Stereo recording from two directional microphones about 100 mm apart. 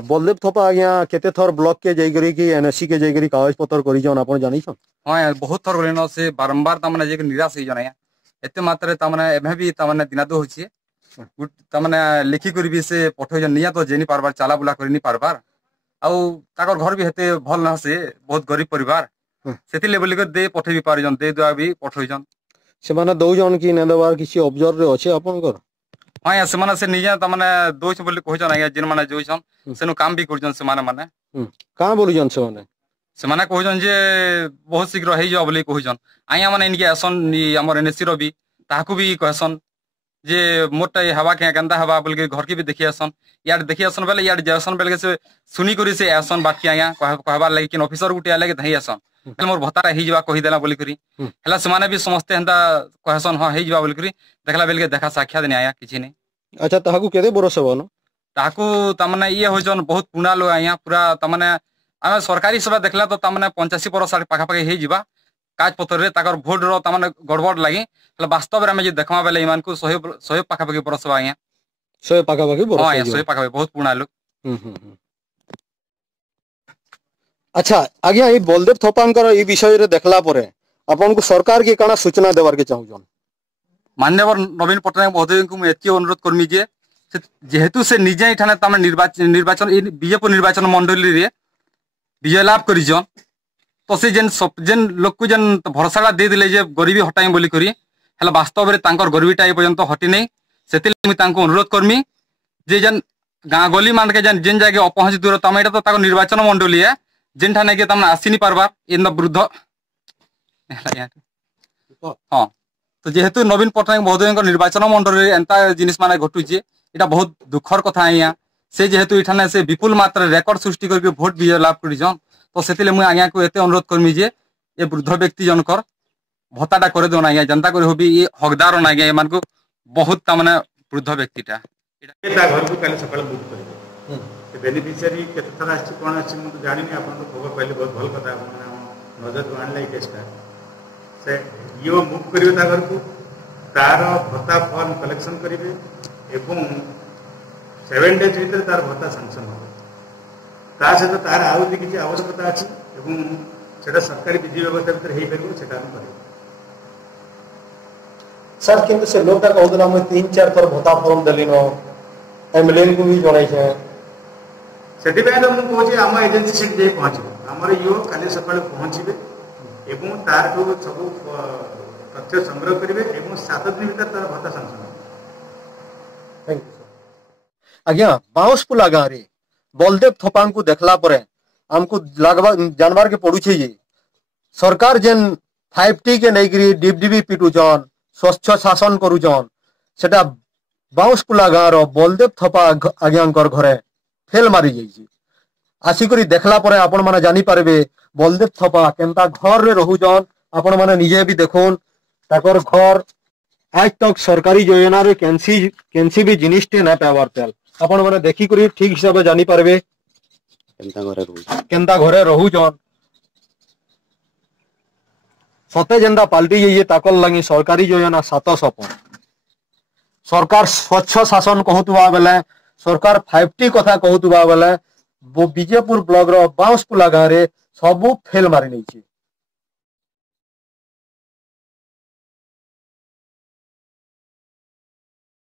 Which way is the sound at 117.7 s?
5° right (ahead or behind).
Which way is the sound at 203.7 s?
25° left (ahead or behind).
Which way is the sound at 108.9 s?
5° right (ahead or behind).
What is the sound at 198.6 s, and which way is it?
Speech, centre (ahead or behind).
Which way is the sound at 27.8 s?
Centre (ahead or behind).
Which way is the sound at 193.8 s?
15° left (ahead or behind).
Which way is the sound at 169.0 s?
30° right (ahead or behind).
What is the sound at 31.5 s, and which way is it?
Speech, 35° right (ahead or behind).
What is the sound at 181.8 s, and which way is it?
Speech, 20° left (ahead or behind).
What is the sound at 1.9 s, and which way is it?
Speech, 35° right (ahead or behind).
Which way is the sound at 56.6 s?
30° right (ahead or behind).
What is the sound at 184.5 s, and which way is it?
A man's voice, 10° left (ahead or behind).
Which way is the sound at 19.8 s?
5° right (ahead or behind).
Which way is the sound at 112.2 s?
Centre (ahead or behind).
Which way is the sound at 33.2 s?
Centre (ahead or behind).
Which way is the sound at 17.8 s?
30° right (ahead or behind).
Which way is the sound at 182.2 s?
5° left (ahead or behind).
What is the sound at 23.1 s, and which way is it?
Speech, 35° right (ahead or behind).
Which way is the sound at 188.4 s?
10° left (ahead or behind).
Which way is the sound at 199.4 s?
5° left (ahead or behind).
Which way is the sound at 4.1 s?
5° right (ahead or behind).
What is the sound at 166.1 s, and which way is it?
A man's voice, 30° right (ahead or behind).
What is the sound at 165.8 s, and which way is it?
A man's voice, 15° right (ahead or behind).